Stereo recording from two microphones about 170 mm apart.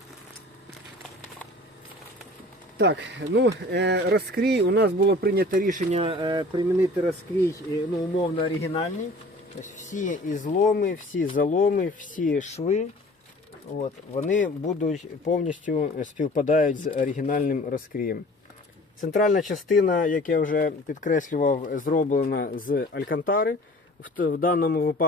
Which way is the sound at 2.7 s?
90° right.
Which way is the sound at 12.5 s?
40° left (ahead or behind).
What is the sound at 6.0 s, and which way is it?
Speech, 30° right (ahead or behind).